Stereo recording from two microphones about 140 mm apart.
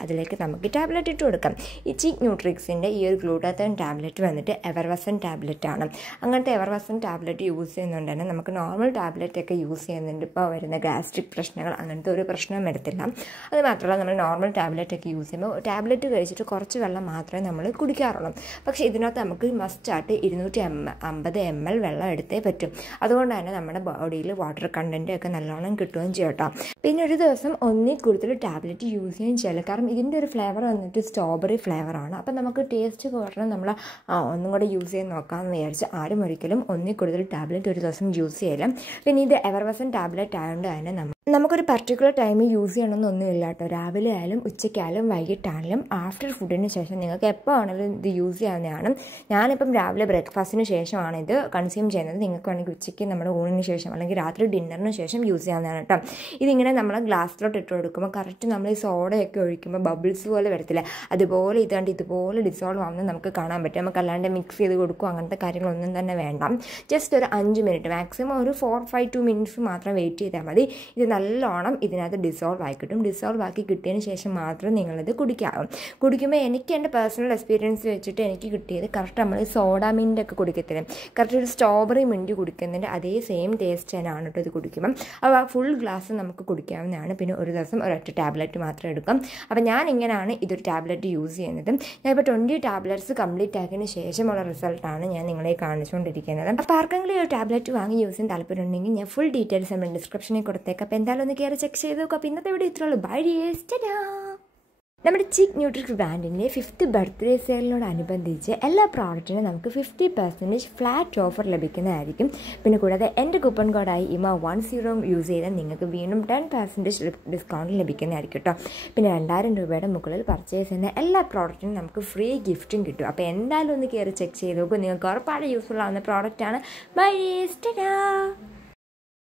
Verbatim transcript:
അതിലേക്ക് നമുക്ക് ടാബ്ലറ്റ് ഇട്ട് കൊടുക്കാം. ഈ ചിക് ന്യൂട്രിക്സിൻ്റെ ഈ ഒരു ഗ്ലൂട്ടാത്തയോൺ ടാബ്ലറ്റ് വന്നിട്ട് എവർവസൻ ടാബ്ലറ്റ് ആണ്. അങ്ങനത്തെ എവർവസൻ ടാബ്ലറ്റ് യൂസ് ചെയ്യുന്നുണ്ട് തന്നെ നമുക്ക് നോർമൽ ടാബ്ലറ്റൊക്കെ യൂസ് ചെയ്യുന്നുണ്ട്. ഇപ്പോൾ വരുന്ന ഗ്യാസ്ട്രിക് പ്രശ്നങ്ങൾ അങ്ങനത്തെ ഒരു പ്രശ്നവും വരത്തില്ല. അത് മാത്രമല്ല നമ്മൾ നോർമൽ ടാബ്ലറ്റൊക്കെ യൂസ് ചെയ്യുമ്പോൾ ടാബ്ലറ്റ് കഴിച്ചിട്ട് കുറച്ച് വെള്ളം മാത്രമേ നമ്മൾ കുടിക്കാറുള്ളൂ. പക്ഷേ ഇതിനകത്ത് നമുക്ക് മസ്റ്റായിട്ട് ഇരുന്നൂറ്റി അമ്പത് എം എൽ വെള്ളം എടുത്തേ പറ്റും. അതുകൊണ്ട് തന്നെ നമ്മുടെ ബോഡിയിൽ വാട്ടർ കണ്ടൻറ്റ് ഒക്കെ നല്ലോണം കിട്ടുകയും ചെയ്യും കേട്ടോ. പിന്നെ ഒരു ദിവസം ഒന്നിൽ കൂടുതൽ ടാബ്ലറ്റ് യൂസ് ചെയ്യുകയും ചെയ്യില്ല. കാരണം ഇതിൻ്റെ ഒരു ഫ്ലേവർ വന്നിട്ട് സ്ട്രോബെറി ഫ്ലേവറാണ്. അപ്പം നമുക്ക് ടേസ്റ്റ് കുറഞ്ഞാൽ നമ്മൾ ആ ഒന്നും കൂടെ യൂസ് ചെയ്ത് നോക്കാമെന്ന് വിചാരിച്ച് ആരും ഒരിക്കലും ഒന്നിൽ കൂടുതൽ ടാബ്ലറ്റ് ഒരു ദിവസം യൂസ് ചെയ്യില്ല. പിന്നെ ഇത് എവർവസൻ ടാബ്ലറ്റ് ആയതുകൊണ്ട് തന്നെ നമ്മൾ നമുക്കൊരു പർട്ടിക്കുലർ ടൈമിൽ യൂസ് ചെയ്യണമെന്നൊന്നുമില്ല കേട്ടോ. രാവിലെ ആയാലും ഉച്ചയ്ക്കായാലും വൈകിട്ടായാലും ആഫ്റ്റർ ഫുഡിന് ശേഷം നിങ്ങൾക്ക് എപ്പോൾ ആണെങ്കിലും ഇത് യൂസ് ചെയ്യാവുന്നതാണ്. ഞാനിപ്പം രാവിലെ ബ്രേക്ക്ഫാസ്റ്റിന് ശേഷമാണ് ഇത് കൺസ്യൂം ചെയ്യുന്നത്. നിങ്ങൾക്ക് വേണമെങ്കിൽ ഉച്ചയ്ക്ക് നമ്മുടെ ഊണിന് ശേഷം അല്ലെങ്കിൽ രാത്രി ഡിന്നറിന് ശേഷം യൂസ് ചെയ്യാവുന്നതാണ് കേട്ടോ. ഇതിങ്ങനെ നമ്മൾ ഗ്ലാസ്സിലോട്ട് ഇട്ട് കൊടുക്കുമ്പോൾ കറക്റ്റ് നമ്മൾ ഈ സോഡയൊക്കെ ഒഴിക്കുമ്പോൾ ബബിൾസ് പോലെ വരത്തില്ല, അതുപോലെ ഇതാണ്ട് ഇതുപോലെ ഡിസോൾവ് ആവുന്നത് നമുക്ക് കാണാൻ പറ്റും. നമുക്ക് അല്ലാണ്ട് മിക്സ് ചെയ്ത് കൊടുക്കും അങ്ങനത്തെ കാര്യങ്ങളൊന്നും തന്നെ വേണ്ട. ജസ്റ്റ് ഒരു അഞ്ച് മിനിറ്റ് മാക്സിമം ഒരു ഫോർ ഫൈവ് ടു മിനിറ്റ്സ് മാത്രം വെയിറ്റ് ചെയ്താൽ മതി. ഇത് നല്ലോണം ഇതിനകത്ത് ഡിസോൾവ് ആയി കിട്ടും. ഡിസോൾവ് ആക്കി കിട്ടിയതിന് ശേഷം മാത്രം നിങ്ങളിത് കുടിക്കാവും. കുടിക്കുമ്പോൾ എനിക്ക് എൻ്റെ പേഴ്സണൽ എക്സ്പീരിയൻസ് വെച്ചിട്ട് എനിക്ക് കിട്ടിയത് കറക്റ്റ് നമ്മൾ സോഡ മിൻ്റൊക്കെ കുടിക്കത്തില്ല, കറക്റ്റ് ഒരു സ്ട്രോബെറി മിൻറ്റ് കുടിക്കുന്നതിൻ്റെ അതേ സെയിം ടേസ്റ്റ് തന്നെയാണ് കേട്ടോ ഇത് കുടിക്കുമ്പം. അപ്പോൾ ആ ഫുൾ ഗ്ലാസ് നമുക്ക് കുടിക്കാവുന്നതാണ്. പിന്നെ ഒരു ദിവസം ഒരൊറ്റ ടാബ്ലറ്റ് മാത്രം എടുക്കാം. അപ്പോൾ ഞാൻ ഇങ്ങനെയാണ് ഇതൊരു ടാബ്ലറ്റ് യൂസ് ചെയ്യുന്നത്. ഞാനിപ്പോൾ ട്വൻറ്റി ടാബ്ലറ്റ്സ് കംപ്ലീറ്റ് ആക്കിയതിന് ശേഷമുള്ള റിസൾട്ടാണ് ഞാൻ നിങ്ങളെ കാണിച്ചുകൊണ്ടിരിക്കുന്നത്. അപ്പോൾ ആർക്കെങ്കിലും ഒരു ടാബ്ലറ്റ് വാങ്ങി യൂസ് ചെയ്യാൻ താല്പര്യം ഉണ്ടെങ്കിൽ ഞാൻ ഫുൾ ഡീറ്റെയിൽസ് നമ്മൾ ഡിസ്ക്രിപ്ഷനിൽ കൊടുത്തേക്കാം. അപ്പോൾ എന്തായാലും ഒന്ന് കയറി ചെക്ക് ചെയ്ത് നോക്കാം. അപ്പോൾ ഇന്നത്തെ വീഡിയോ ഇത്രയുള്ളൂ. By dears, Tata. നമ്മുടെ ചിക് ന്യൂട്രിക്സ് ബ്രാൻഡിൻ്റെ ഫിഫ്ത്ത് ബർത്ത്ഡേ സെയിലിനോടനുബന്ധിച്ച് എല്ലാ പ്രോഡക്റ്റിനും നമുക്ക് ഫിഫ്റ്റി പെർസെൻറ്റേജ് ഫ്ലാറ്റ് ഓഫർ ലഭിക്കുന്നതായിരിക്കും. പിന്നെ കൂടാതെ എൻ്റെ കൂപ്പൺ കോഡായി ഇമ വൺ സീറോ യൂസ് ചെയ്താൽ നിങ്ങൾക്ക് വീണ്ടും ടെൻ പെർസെൻറ്റേജ് ഡിസ്കൗണ്ട് ലഭിക്കുന്നതായിരിക്കും കേട്ടോ. പിന്നെ രണ്ടായിരം രൂപയുടെ മുകളിൽ പർച്ചേസ് ചെയ്യുന്ന എല്ലാ പ്രോഡക്റ്റിനും നമുക്ക് ഫ്രീ ഗിഫ്റ്റും കിട്ടും. അപ്പോൾ എന്തായാലും ഒന്ന് കയറി ചെക്ക് ചെയ്ത് നോക്കും. നിങ്ങൾക്ക് ഉറപ്പാട് യൂസ്ഫുൾ ആവുന്ന പ്രോഡക്റ്റാണ്. ബൈ ടാറ്റാ.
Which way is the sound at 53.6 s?
5° left (ahead or behind).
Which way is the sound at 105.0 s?
Centre (ahead or behind).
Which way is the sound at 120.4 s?
15° left (ahead or behind).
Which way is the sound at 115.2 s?
5° right (ahead or behind).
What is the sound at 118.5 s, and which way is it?
A woman's voice, 15° left (ahead or behind).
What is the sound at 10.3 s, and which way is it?
A woman's voice, 15° left (ahead or behind).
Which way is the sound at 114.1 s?
40° left (ahead or behind).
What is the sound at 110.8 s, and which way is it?
A woman's voice, 20° left (ahead or behind).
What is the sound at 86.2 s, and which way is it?
Speech, 5° right (ahead or behind).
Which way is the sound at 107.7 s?
15° left (ahead or behind).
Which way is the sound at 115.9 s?
10° left (ahead or behind).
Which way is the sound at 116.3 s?
25° left (ahead or behind).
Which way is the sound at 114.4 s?
15° left (ahead or behind).